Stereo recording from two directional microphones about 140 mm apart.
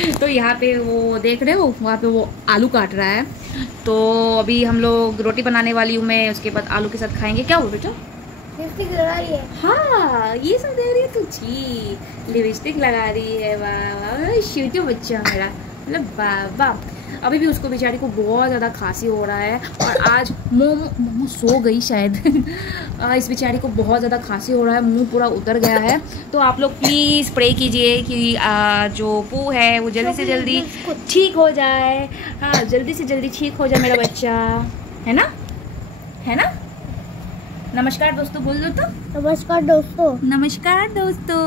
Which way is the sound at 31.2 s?
45° left (ahead or behind).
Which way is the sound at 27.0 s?
10° right (ahead or behind).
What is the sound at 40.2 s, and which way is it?
A woman's voice, 85° left.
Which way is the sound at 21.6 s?
90° left.